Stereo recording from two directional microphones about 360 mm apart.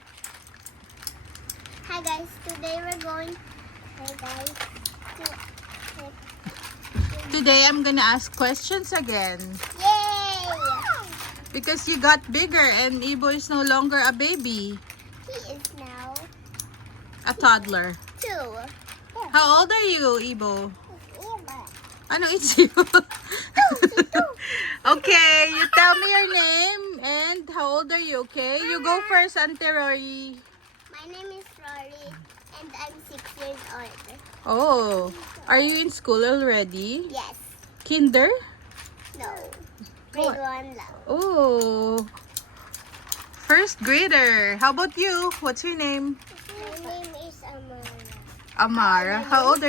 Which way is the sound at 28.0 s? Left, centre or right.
Centre.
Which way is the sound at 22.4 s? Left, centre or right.
Centre.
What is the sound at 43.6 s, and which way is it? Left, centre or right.
Speech, centre.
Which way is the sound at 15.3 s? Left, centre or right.
Centre.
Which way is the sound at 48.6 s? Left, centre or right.
Centre.